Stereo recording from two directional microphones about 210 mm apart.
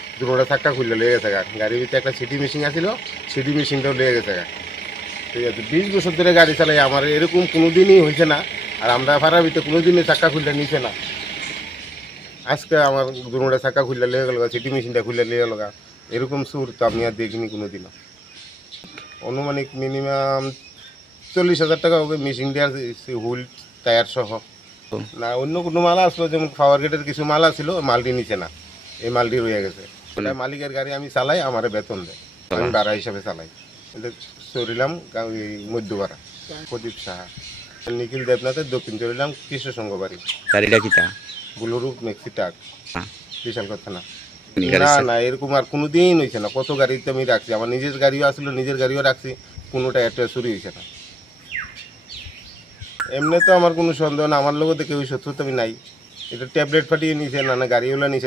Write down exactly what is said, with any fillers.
দুটা চাক্কা খুললে লেগে গেছে গা গাড়ির ভিতরে একটা সিটি মেশিন আছিল সিটি মেশিনটাও লেগে গেছে গা ঠিক আছে বিশ বছর ধরে গাড়ি চালাই আমার এরকম কোনো দিনই হয়েছে না আর আমরা ভাড়ার ভিতরে কোনো দিনই চাক্কা খুললে নিছে না আজকে আমার দুটা চাক্কা খুললে লেগে গেল সিটি মেশিনটা খুললে লেগে গেল গা এরকম সুর তো আমি আর দেখিনি কোনো দিনও অনুমানিক মিনিমাম চল্লিশ হাজার টাকা হবে মেশিন দেওয়ার হুইল টায়ার সহ না অন্য কোনো মাল আসলো যেমন পাওয়ার গেটের কিছু মাল আসছিল মালটি নিচে না এই মালটি রয়ে গেছে মালিকের গাড়ি আমি চালাই আমার বেতন দেয় আমি ভাড়া হিসাবে চালাই চলিলাম মধ্যপাড়া প্রদীপ সাহা নিখিল দেবনাথের দক্ষিণ চলিলাম কৃষ্ণ সংঘ বাড়ি গাড়িটা কিটা বুলোরু মেক্সি ট্রাক বিশাল কথা না না না এরকম আর কোনো দিন হয়েছে না কত গাড়িতে আমি রাখছি আমার নিজের গাড়িও আসলো নিজের গাড়িও রাখছি কোনোটা একটা চুরি হয়েছে না এমনি তো আমার কোনো সন্দেহ না আমার লোক দেখে ওই শত্রুতা আমি নাই এটা ট্যাবলেট ফাটিয়ে নিছে না না গাড়িওয়ালা নিছে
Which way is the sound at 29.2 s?
25° left (ahead or behind).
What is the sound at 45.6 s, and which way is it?
A man's voice, centre (ahead or behind).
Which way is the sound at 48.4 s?
Centre (ahead or behind).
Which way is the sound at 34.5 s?
20° left (ahead or behind).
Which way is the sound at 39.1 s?
Centre (ahead or behind).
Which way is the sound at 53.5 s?
5° left (ahead or behind).